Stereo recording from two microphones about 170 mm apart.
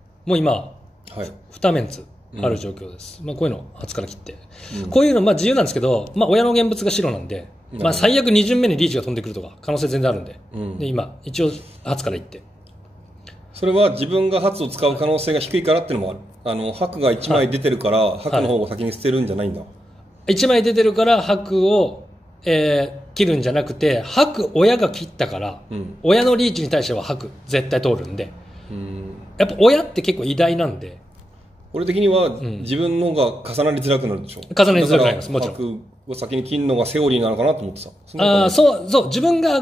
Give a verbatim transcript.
もう今、はい、にメンツある状況です、うんまあ、こういうの初から切って、うん、こういうのまあ自由なんですけど、まあ、親の現物が白なんで、まあ、最悪に巡目にリーチが飛んでくるとか可能性全然あるんで、うん、で今一応初からいって、それは自分が初を使う可能性が低いからっていうのもある。あの白がいちまい出てるから白の方を先に捨てるんじゃないんだ、はい、いちまい出てるから白を、えー、切るんじゃなくて、白親が切ったから、うん、親のリーチに対しては白絶対通るんで、うん、やっぱ親って結構偉大なんで、俺的には自分の方が重なりづらくなるでしょ。重なりづらくなります。もちろん白を先に切るのがセオリーなのかなと思ってた。ああ、そうそう、自分が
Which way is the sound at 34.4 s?
Centre (ahead or behind).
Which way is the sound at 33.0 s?
35° right (ahead or behind).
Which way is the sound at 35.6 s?
35° right (ahead or behind).